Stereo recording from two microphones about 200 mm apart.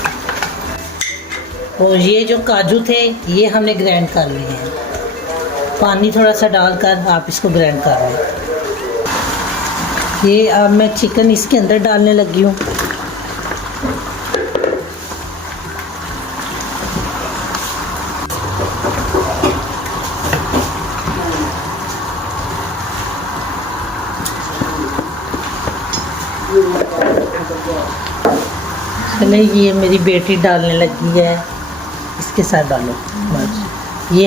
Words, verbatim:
और ये जो काजू थे ये हमने ग्राइंड कर लिए हैं, पानी थोड़ा सा डालकर आप इसको ग्राइंड कर लें। ये अब मैं चिकन इसके अंदर डालने लगी हूँ। चले ये मेरी बेटी डालने लगी है, इसके साथ डालो। ये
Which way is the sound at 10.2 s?
45° left (ahead or behind).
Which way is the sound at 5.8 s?
55° left (ahead or behind).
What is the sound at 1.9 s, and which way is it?
Speech, 55° left (ahead or behind).